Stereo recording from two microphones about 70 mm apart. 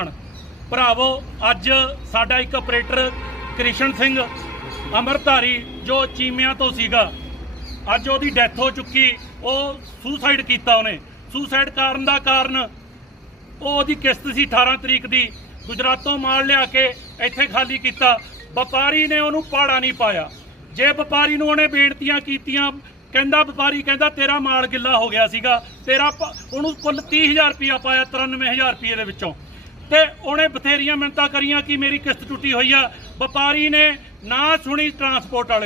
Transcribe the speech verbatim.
ਭਰਾਵੋ ਅੱਜ ਸਾਡਾ ਇੱਕ ਆਪਰੇਟਰ ਕ੍ਰਿਸ਼ਨ ਸਿੰਘ ਅਮਰਧਾਰੀ ਜੋ ਚੀਮਿਆਂ ਤੋਂ ਸੀਗਾ, ਅੱਜ ਉਹਦੀ ਡੈਥ ਹੋ ਚੁੱਕੀ। ਉਹ ਸੁਸਾਈਡ ਕੀਤਾ। ਉਹਨੇ ਸੁਸਾਈਡ ਕਰਨ ਦਾ ਕਾਰਨ ਉਹ ਉਹਦੀ ਕਿਸ਼ਤ ਸੀ ਅਠਾਰਾਂ ਤਰੀਕ ਦੀ, ਗੁਜਰਾਤੋਂ ਮਾਲ ਲਿਆ ਕੇ ਇੱਥੇ ਖਾਲੀ ਕੀਤਾ। ਵਪਾਰੀ ਨੇ ਉਹਨੂੰ ਪਾੜਾ ਨਹੀਂ ਪਾਇਆ। ਜੇ ਵਪਾਰੀ ਨੂੰ ਉਹਨੇ ਬੇਨਤੀਆਂ ਕੀਤੀਆਂ, ਕਹਿੰਦਾ ਵਪਾਰੀ ਕਹਿੰਦਾ ਤੇਰਾ ਮਾਲ ਗਿੱਲਾ ਹੋ ਗਿਆ ਸੀਗਾ, ਤੇਰਾ ਉਹਨੂੰ ਕੁੱਲ ਤੀਹ ਹਜ਼ਾਰ ਰੁਪਇਆ ਪਾਇਆ ਤਰਾਨਵੇਂ ਹਜ਼ਾਰ ਰੁਪਏ ਦੇ ਵਿੱਚੋਂ, ਤੇ ਉਹਨੇ ਬਥੇਰੀਆਂ ਮਿੰਨਤਾਂ ਕਰੀਆਂ ਕਿ ਮੇਰੀ ਕਿਸ਼ਤ ਟੁੱਟੀ ਹੋਈ ਆ। ਵਪਾਰੀ ਨੇ ਨਾ ਸੁਣੀ ਟਰਾਂਸਪੋਰਟ ਵਾਲੇ।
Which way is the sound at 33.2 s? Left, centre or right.
Left.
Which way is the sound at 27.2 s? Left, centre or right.
Left.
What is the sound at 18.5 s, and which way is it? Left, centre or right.
A man's voice, left.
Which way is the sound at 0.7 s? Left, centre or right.
Left.